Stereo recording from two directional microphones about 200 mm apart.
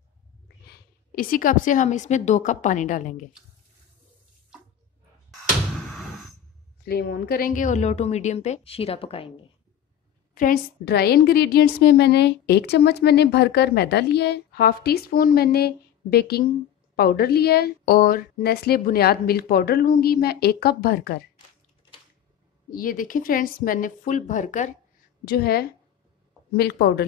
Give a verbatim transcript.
इसी कप से हम इसमें दो कप पानी डालेंगे। फ्लेम ऑन करेंगे और लो टू मीडियम पे शीरा पकाएंगे। फ्रेंड्स, ड्राई इंग्रेडिएंट्स में मैंने एक चम्मच मैंने भरकर मैदा लिया है, हाफ टी स्पून मैंने बेकिंग पाउडर लिया है और नेस्ले बुनियाद मिल्क पाउडर लूंगी मैं एक कप भरकर। ये देखिए फ्रेंड्स, मैंने फुल भरकर जो है मिल्क पाउडर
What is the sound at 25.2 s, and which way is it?
A woman's voice, 50° left (ahead or behind).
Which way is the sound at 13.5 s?
55° left (ahead or behind).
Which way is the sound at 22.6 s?
45° left (ahead or behind).